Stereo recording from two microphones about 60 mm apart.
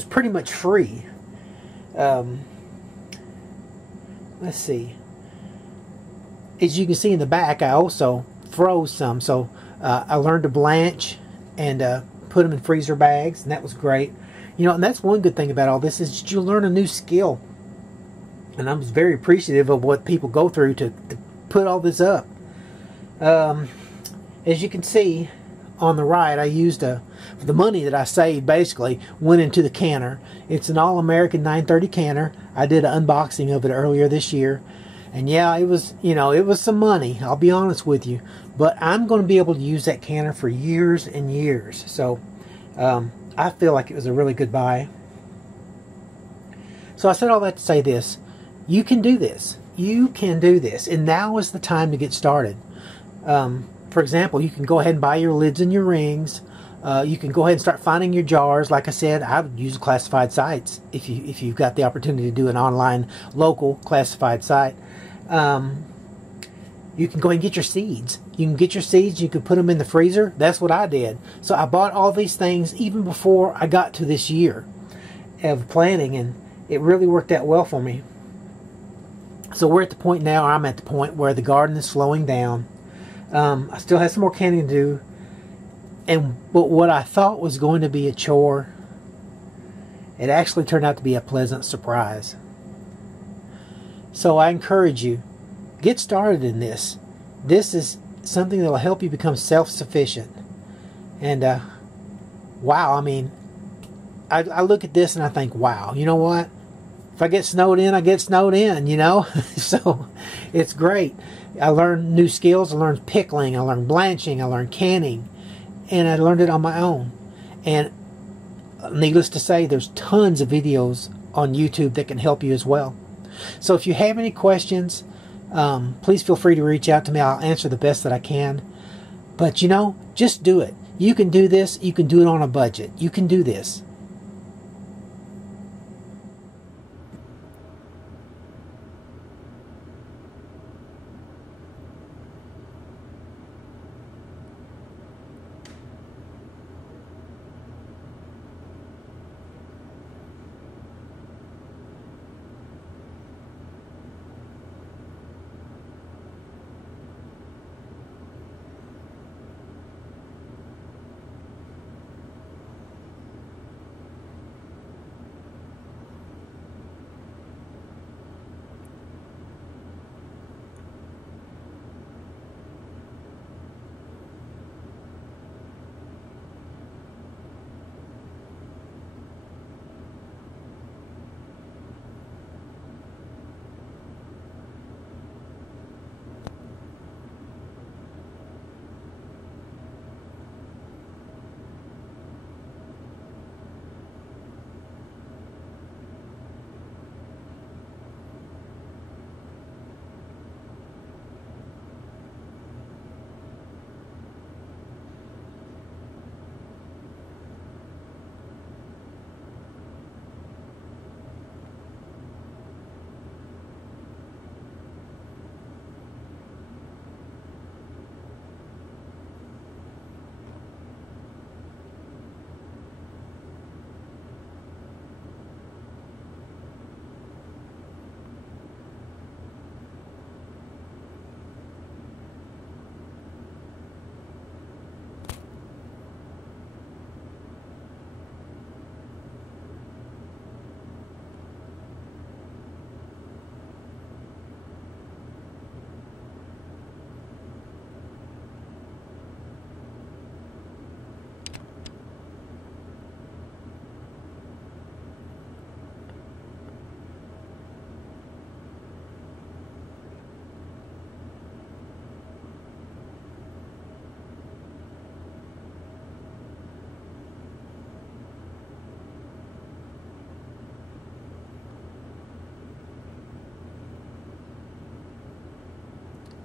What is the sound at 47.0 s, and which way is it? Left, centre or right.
Speech, centre.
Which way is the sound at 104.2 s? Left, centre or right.
Centre.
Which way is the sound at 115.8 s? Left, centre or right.
Centre.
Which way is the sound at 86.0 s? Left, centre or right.
Centre.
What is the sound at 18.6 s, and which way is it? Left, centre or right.
Speech, centre.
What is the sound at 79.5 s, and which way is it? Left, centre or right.
Speech, right.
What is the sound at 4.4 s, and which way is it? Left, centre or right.
Speech, centre.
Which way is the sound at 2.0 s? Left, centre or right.
Centre.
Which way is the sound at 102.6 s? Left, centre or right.
Centre.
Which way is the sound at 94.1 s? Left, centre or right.
Centre.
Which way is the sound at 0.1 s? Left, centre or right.
Centre.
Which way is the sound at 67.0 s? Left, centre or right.
Right.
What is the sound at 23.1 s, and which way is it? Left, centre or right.
Speech, centre.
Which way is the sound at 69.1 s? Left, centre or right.
Centre.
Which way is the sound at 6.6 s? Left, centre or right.
Centre.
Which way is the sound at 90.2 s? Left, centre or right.
Centre.